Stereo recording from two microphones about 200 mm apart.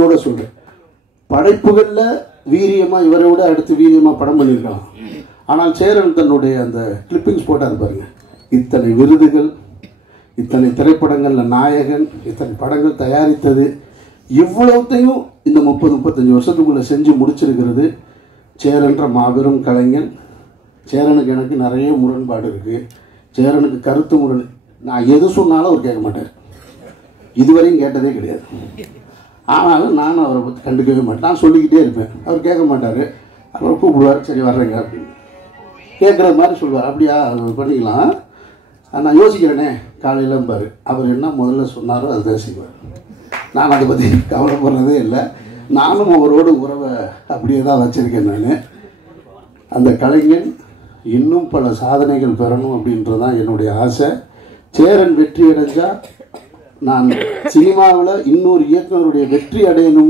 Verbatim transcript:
சொல்றேன், படைப்புகள்ல வீரியமா இவரை விட அடுத்து வீரியமா படம் பண்ணியிருக்கலாம். ஆனால் சேரன் தன்னுடைய அந்த கிளிப்பிங்ஸ் போட்டாரு பாருங்க, இத்தனை விருதுகள், இத்தனை திரைப்படங்கள்ல நாயகன், இத்தனை படங்கள் தயாரித்தது, இவ்வளவுத்தையும் இந்த முப்பது முப்பத்தஞ்சு வருஷத்துக்குள்ள செஞ்சு முடிச்சிருக்கிறது சேரன்ற மாபெரும் கலைஞன். சேரனுக்கு எனக்கு நிறைய முரண்பாடு இருக்கு. சேரனுக்கு கருத்து முரண், நான் எது சொன்னாலும் அவர் கேட்க மாட்டார், இதுவரையும் கேட்டதே கிடையாது. ஆனாலும் நானும் அவரை பற்றி கண்டுக்கவே மாட்டேன், நான் சொல்லிக்கிட்டே இருப்பேன், அவர் கேட்க மாட்டார். அவர் கூப்பிடுவார், சரி வர்றேங்க அப்படின்னு கேட்குற மாதிரி சொல்லுவார். அப்படியா பண்ணிக்கலாம், நான் யோசிக்கிறேனே காலையில் பாரு, அவர் என்ன முதல்ல சொன்னாரோ அதுதான் செய்வார். நான் அதை பற்றி கவலைப்படுறதே இல்லை. நானும் அவரோட உறவை அப்படியே தான் வச்சுருக்கேன். நான் அந்த கலைஞன் இன்னும் பல சாதனைகள் பெறணும் அப்படின்றதான் என்னுடைய ஆசை. சேரன் வெற்றி அடைஞ்சால் நான் சினிமாவில் இன்னொரு இயக்குனருடைய வெற்றி அடையணும்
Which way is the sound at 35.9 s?
30° left (ahead or behind).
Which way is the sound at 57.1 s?
5° left (ahead or behind).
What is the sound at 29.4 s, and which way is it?
Speech, 30° left (ahead or behind).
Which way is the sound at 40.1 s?
30° left (ahead or behind).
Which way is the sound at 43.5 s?
30° left (ahead or behind).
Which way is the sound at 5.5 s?
30° left (ahead or behind).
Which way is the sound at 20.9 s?
30° left (ahead or behind).